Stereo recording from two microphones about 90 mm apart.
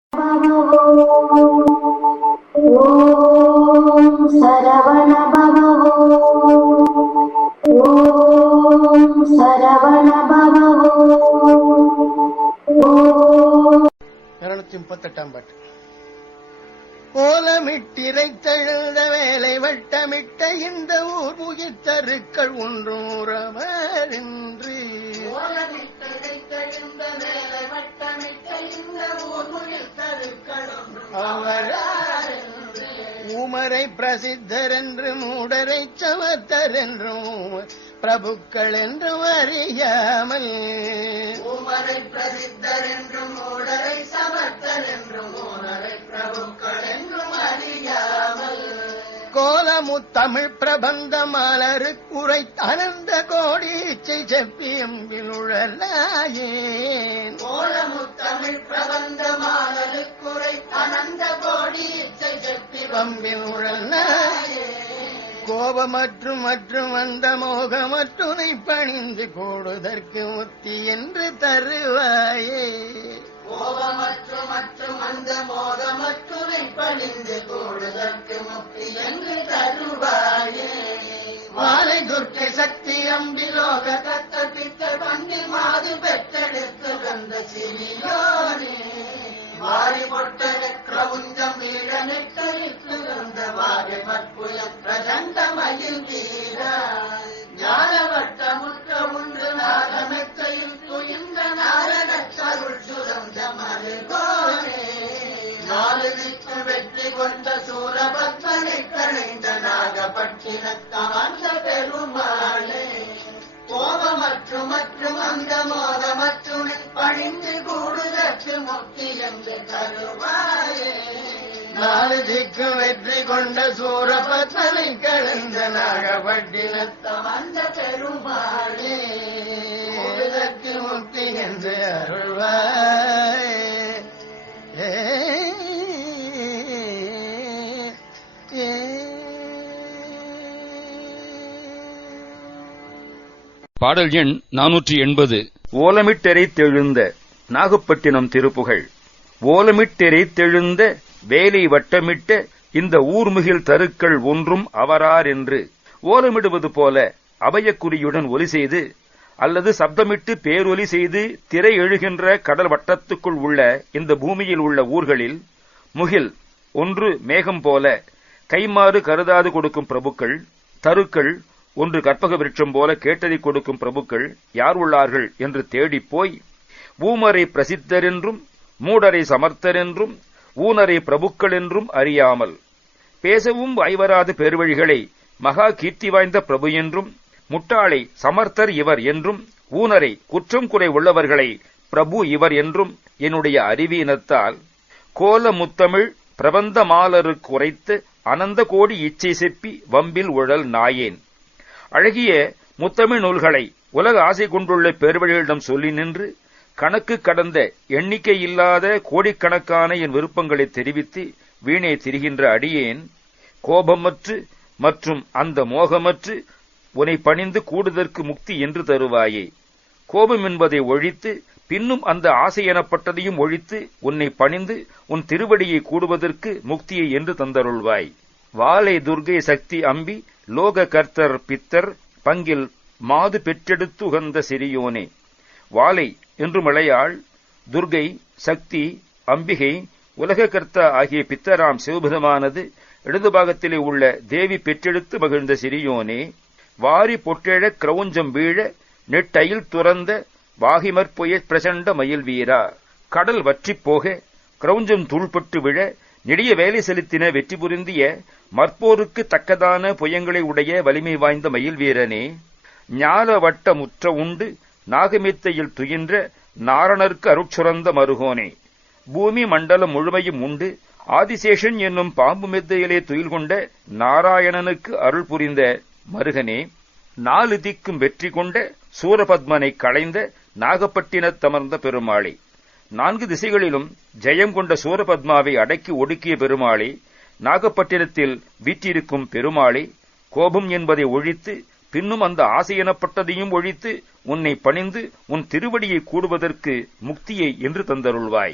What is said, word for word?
ஓம் சரவண பவ ஓம் சரவண பவ. இருநூத்தி முப்பத்தி எட்டாம் பாட்டு. ஓலமிட்டிரைத்தழுந்த வேலை வட்டமிட்ட இந்த ஊர் புகித்தருக்கள் ஒன்றும் உறவரின்றி உமரை பிரசித்தர் என்று மூடரை சமத்தர் என்றும் பிரபுக்கள் என்றும் அறியாமல் உமரை பிரசித்தர் என்றும் மூடரை சமத்தர் என்றும் மூடரை பிரபுக்கள் என்றும் அறியாமல் கோலமுத்தமிழ் பிரபந்த மலரு குறை அனந்த கோடீச்சை செப்பியம்பிலுழலாயேன் கோலமுத்தமிழ் பிரபந்த மலரு குறை அனந்த கோடீச்சை செப்பியம்பிலுழலாயேன் கோபமற்றும் மற்றும் அந்த மோகமற்றுனை பணிந்து கூடுதற்கு முத்தி என்று தருவாயே கோபமற்றும் மற்றும் அந்த மோகமற்றுனை பணிந்து கூடுதற்கு முக்தி என்று தருவாயே. மாலை துர்க்கை சக்தி அம்பிலோக தத்த பித்த பண்டி மாது பெற்றெடுத்து வந்த சிறியோனே வாரி பொட்டன கிரவுஞ்சம் வீழனிட்டு வந்த வாரி மற்புய பிரசண்ட மயில் வீரா ஞானவட்ட முற்ற உண்டு நாகமெத்தையில் துயின்ற நாரண கருள் சுரந்த மருகோனே நாலு திக்கு வெற்றி கொண்ட சூரபத்மனை கணைந்த நாகப்பட்டினத்தாந்த பெருமாளே கோபமற்றும் மற்றும் அந்த மோகமற்றுனை பணிந்து கூடுதற்கு முக்தி என்று தருவாயே. நாலு திக்கு வெற்றி கொண்ட சூரபத்மனை கலந்த நாகப்பட்டினத்தாந்த பெருமாளே கூடுதற்கு முக்தி என்று அருள்வாயே. பாடல் எண் நானூற்றி எண்பது. ஓலமிட்டெறித்தெழுந்த நாகப்பட்டினம் திருப்புகழ். ஓலமிட்டெறித்தெழுந்த வேலை வட்டமிட்ட இந்த ஊர்முகில் தருக்கள் ஒன்றும் அவரார் என்று ஓலமிடுவது போல அபயக்குறியுடன் ஒலி செய்து அல்லது சப்தமிட்டு பேரொலி செய்து திரை எழுகின்ற கடல் வட்டத்துக்குள் உள்ள இந்த பூமியில் உள்ள ஊர்களில் முகில் ஒன்று மேகம் போல கைமாறு கருதாது கொடுக்கும் பிரபுக்கள், தருக்கள் ஒன்று கற்பக விருட்சம் போல கேட்டதை கொடுக்கும் பிரபுக்கள் யார் உள்ளார்கள் என்று தேடிப்போய் ஊமரை பிரசித்தர் என்றும் மூடரை சமர்த்தர் என்றும் ஊனரை பிரபுக்கள் என்றும் அறியாமல் பேசவும் வாய்வராத பெருவழிகளை மகா கீர்த்தி வாய்ந்த பிரபு என்றும் முட்டாளை சமர்த்தர் இவர் என்றும் ஊனரை குற்றம் குறை உள்ளவர்களை பிரபு இவர் என்றும் என்னுடைய அறிவீனத்தால் கோல முத்தமிழ் பிரபந்த மாலரு குறைத்து அனந்த கோடி இச்சை செப்பி வம்பில் உழல் நாயேன். அழகிய முத்தமிழ் நூல்களை உலக ஆசை கொண்டுள்ள பெருவழிகளிடம் சொல்லி நின்று கணக்கு கடந்த எண்ணிக்கை இல்லாத கோடிக்கணக்கான என் விருப்பங்களை தெரிவித்து வீணே திரிகின்ற அடியேன் கோபமற்று மற்றும் அந்த மோகமற்று உன்னை பணிந்து கூடுதற்கு முக்தி என்று தருவாயே. கோபம் என்பதை ஒழித்து பின்னும் அந்த ஆசை எனப்பட்டதையும் ஒழித்து உன்னை பணிந்து உன் திருவடியை கூடுவதற்கு முக்தியை என்று தந்தருள்வாய். வாலை துர்கை சக்தி அம்பி லோக கர்த்தர் பித்தர் பங்கில் மாது பெற்றெடுத்து உகந்த சிறியோனே. வாலை என்று மலையாள் துர்கை சக்தி அம்பிகை உலக கர்த்தா ஆகிய பித்தராம் சிவபெருமானது இடது பாகத்திலே உள்ள தேவி பெற்றெடுத்து மகிழ்ந்த சிறியோனே. வாரி பொட்டெழ கிரவுஞ்சம் வீழ நெட்டையில் துறந்த வாகிமற்புய பிரசண்ட மயில் வீரா. கடல் வற்றிப் போக கிரவுஞ்சம் தூள்பட்டு விழ நெடிய வேலை செலுத்தின வெற்றி புரிந்திய மற்போருக்கு தக்கதான புயங்களை உடைய வலிமை வாய்ந்த மயில் வீரனே. ஞான வட்ட முற்ற உண்டு நாகமித்தையில் துயின்ற நாரணர்க்கு அருட்சுரந்த மருகோனே. பூமி மண்டலம் முழுமையும் உண்டு ஆதிசேஷன் என்னும் பாம்பு மெத்தையிலே துயில் கொண்ட நாராயணனுக்கு அருள் புரிந்த மருகனே. நாலு திக்கும் வெற்றி கொண்ட சூரபத்மனை களைந்த நாகப்பட்டினத்தமர்ந்த பெருமாளே. நான்கு திசைகளிலும் ஜெயம் கொண்ட சூரபத்மாவை அடக்கி ஒடுக்கிய பெருமாளே. நாகப்பட்டினத்தில் வீற்றிருக்கும் பெருமாளே. கோபம் என்பதை ஒழித்து பின்னும் அந்த ஆசை எனப்பட்டதையும் ஒழித்து உன்னை பணிந்து உன் திருவடியை கூடுவதற்கு முக்தியை என்று தந்தருள்வாய்.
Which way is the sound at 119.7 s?
35° left (ahead or behind).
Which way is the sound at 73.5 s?
50° left (ahead or behind).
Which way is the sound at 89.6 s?
40° left (ahead or behind).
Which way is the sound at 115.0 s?
40° left (ahead or behind).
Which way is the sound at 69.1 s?
50° left (ahead or behind).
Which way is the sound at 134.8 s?
40° left (ahead or behind).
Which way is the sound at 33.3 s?
40° left (ahead or behind).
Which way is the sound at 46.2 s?
40° left (ahead or behind).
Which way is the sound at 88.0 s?
40° left (ahead or behind).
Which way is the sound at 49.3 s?
40° left (ahead or behind).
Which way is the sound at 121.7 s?
50° left (ahead or behind).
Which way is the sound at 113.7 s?
45° left (ahead or behind).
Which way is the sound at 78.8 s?
45° left (ahead or behind).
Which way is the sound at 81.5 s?
45° left (ahead or behind).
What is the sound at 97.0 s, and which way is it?
Music, 50° left (ahead or behind).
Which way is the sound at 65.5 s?
45° left (ahead or behind).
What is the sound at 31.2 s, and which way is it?
Chant, 45° left (ahead or behind).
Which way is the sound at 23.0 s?
40° left (ahead or behind).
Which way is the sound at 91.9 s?
45° left (ahead or behind).